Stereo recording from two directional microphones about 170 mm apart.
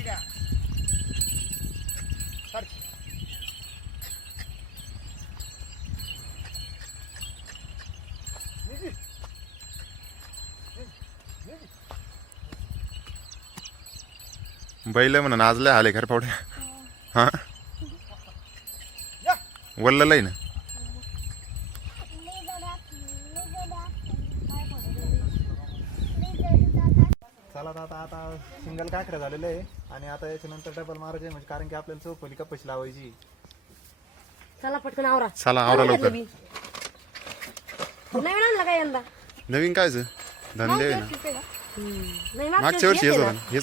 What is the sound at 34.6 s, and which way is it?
Speech, 60° left (ahead or behind).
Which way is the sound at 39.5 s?
Centre (ahead or behind).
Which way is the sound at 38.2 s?
45° left (ahead or behind).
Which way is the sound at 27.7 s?
15° left (ahead or behind).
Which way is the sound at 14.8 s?
Centre (ahead or behind).